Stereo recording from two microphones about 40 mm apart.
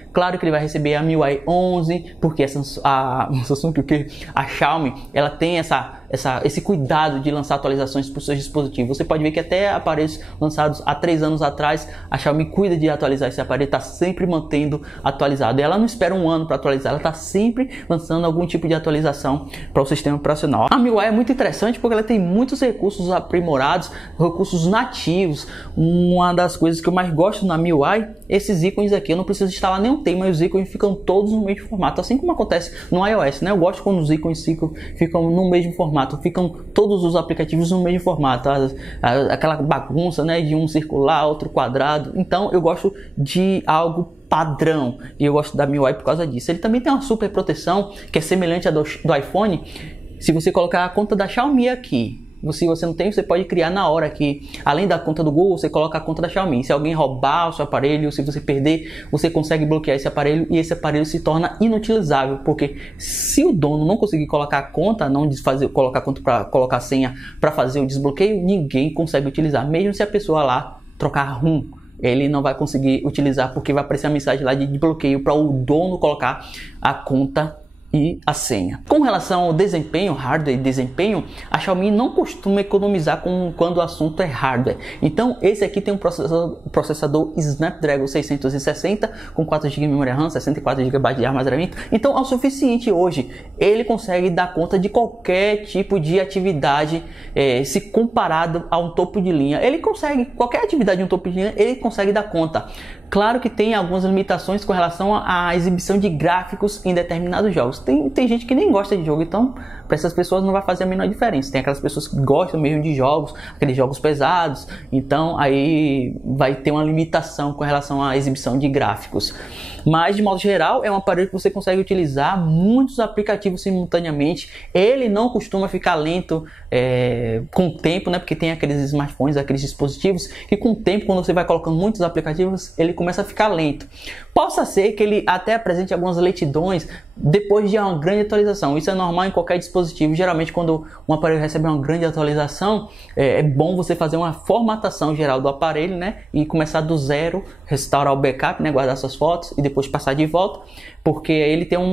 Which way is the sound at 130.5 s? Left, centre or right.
Centre.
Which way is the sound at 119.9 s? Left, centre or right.
Centre.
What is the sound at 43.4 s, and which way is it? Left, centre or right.
Speech, centre.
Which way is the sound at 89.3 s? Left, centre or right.
Centre.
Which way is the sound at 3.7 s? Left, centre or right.
Centre.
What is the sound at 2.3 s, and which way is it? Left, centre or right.
Speech, centre.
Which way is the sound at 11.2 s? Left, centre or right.
Centre.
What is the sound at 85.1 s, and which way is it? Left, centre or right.
Speech, centre.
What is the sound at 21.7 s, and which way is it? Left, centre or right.
Speech, centre.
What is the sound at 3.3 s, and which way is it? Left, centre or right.
Speech, centre.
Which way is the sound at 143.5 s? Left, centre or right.
Centre.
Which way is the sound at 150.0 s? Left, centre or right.
Centre.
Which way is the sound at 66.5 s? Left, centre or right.
Left.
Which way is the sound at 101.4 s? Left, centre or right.
Centre.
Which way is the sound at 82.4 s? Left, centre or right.
Left.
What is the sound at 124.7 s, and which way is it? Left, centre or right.
Speech, centre.